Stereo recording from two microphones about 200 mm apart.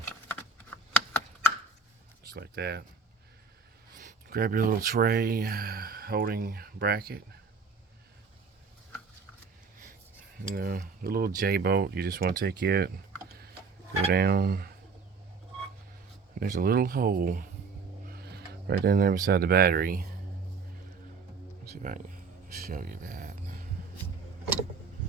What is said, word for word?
Just like that. Grab your little tray holding bracket. You know, the little J-bolt, you just want to take it, go down. There's a little hole right down there beside the battery. Let's see if I can show you that.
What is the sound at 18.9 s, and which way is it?
Speech, 45° right (ahead or behind).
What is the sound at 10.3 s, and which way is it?
Cutlery, 50° right (ahead or behind).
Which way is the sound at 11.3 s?
50° right (ahead or behind).